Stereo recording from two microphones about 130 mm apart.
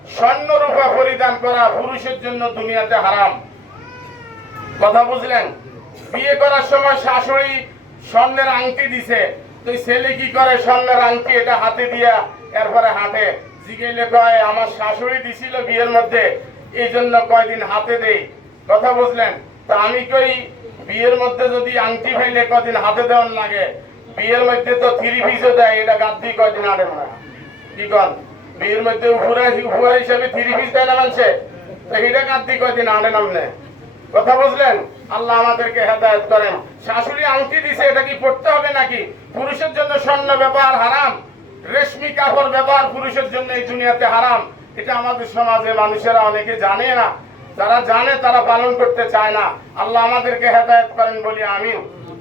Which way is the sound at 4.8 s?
20° right (ahead or behind).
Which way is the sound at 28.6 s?
20° right (ahead or behind).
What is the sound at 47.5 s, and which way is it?
A man's voice, 20° right (ahead or behind).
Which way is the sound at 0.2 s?
20° right (ahead or behind).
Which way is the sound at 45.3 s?
20° right (ahead or behind).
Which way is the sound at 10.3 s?
20° right (ahead or behind).